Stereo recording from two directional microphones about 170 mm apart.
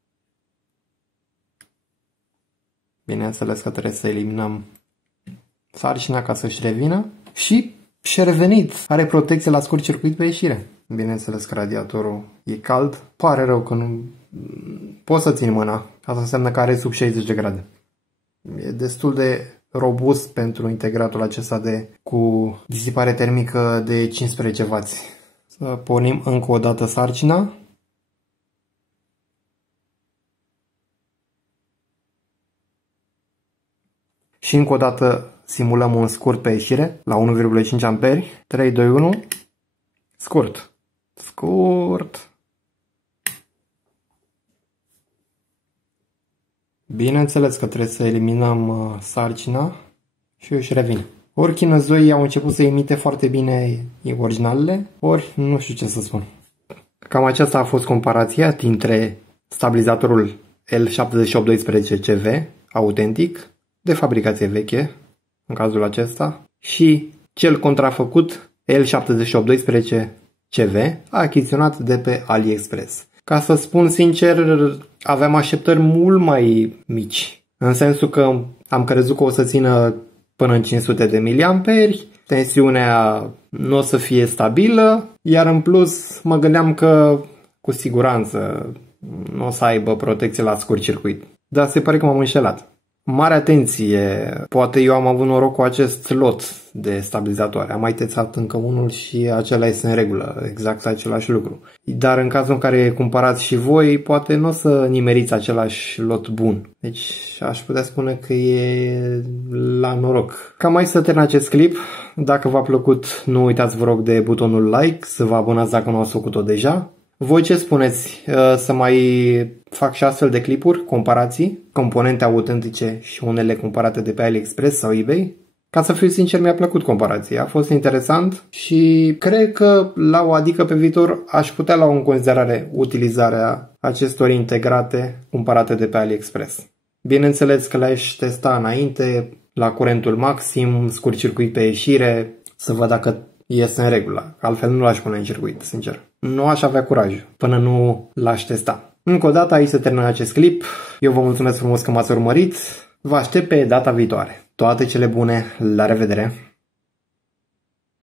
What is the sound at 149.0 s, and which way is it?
Speech, 15° left (ahead or behind).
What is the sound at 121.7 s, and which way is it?
Speech, 15° left (ahead or behind).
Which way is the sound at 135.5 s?
Centre (ahead or behind).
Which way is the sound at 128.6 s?
30° left (ahead or behind).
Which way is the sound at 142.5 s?
25° left (ahead or behind).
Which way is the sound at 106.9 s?
15° left (ahead or behind).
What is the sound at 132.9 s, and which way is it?
Speech, 15° left (ahead or behind).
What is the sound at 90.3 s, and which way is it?
Speech, 10° left (ahead or behind).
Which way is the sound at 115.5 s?
Centre (ahead or behind).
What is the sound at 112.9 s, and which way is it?
Speech, 5° left (ahead or behind).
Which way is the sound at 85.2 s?
15° left (ahead or behind).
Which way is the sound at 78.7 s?
15° left (ahead or behind).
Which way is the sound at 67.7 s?
5° left (ahead or behind).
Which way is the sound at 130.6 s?
Centre (ahead or behind).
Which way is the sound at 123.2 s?
5° left (ahead or behind).